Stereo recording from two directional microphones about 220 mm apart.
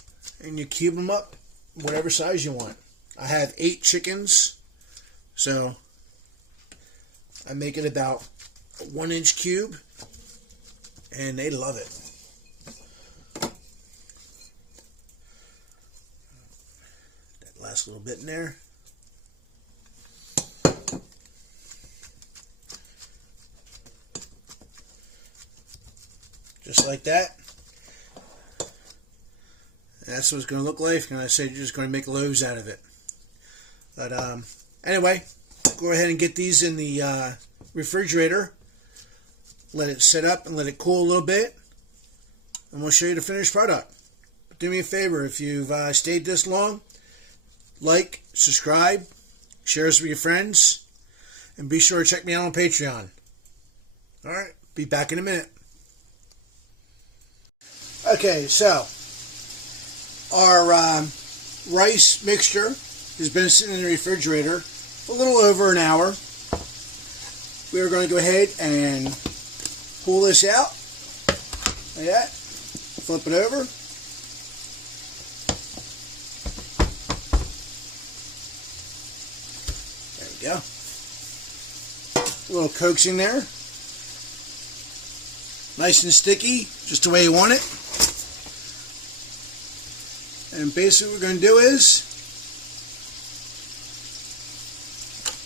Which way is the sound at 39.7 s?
60° right (ahead or behind).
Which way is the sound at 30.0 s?
65° right (ahead or behind).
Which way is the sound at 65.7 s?
25° left (ahead or behind).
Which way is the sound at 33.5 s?
55° right (ahead or behind).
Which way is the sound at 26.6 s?
50° right (ahead or behind).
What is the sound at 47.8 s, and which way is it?
Speech, 60° right (ahead or behind).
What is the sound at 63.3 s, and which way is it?
Speech, 55° left (ahead or behind).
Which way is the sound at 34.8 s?
60° right (ahead or behind).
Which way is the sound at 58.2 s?
10° left (ahead or behind).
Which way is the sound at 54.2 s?
50° right (ahead or behind).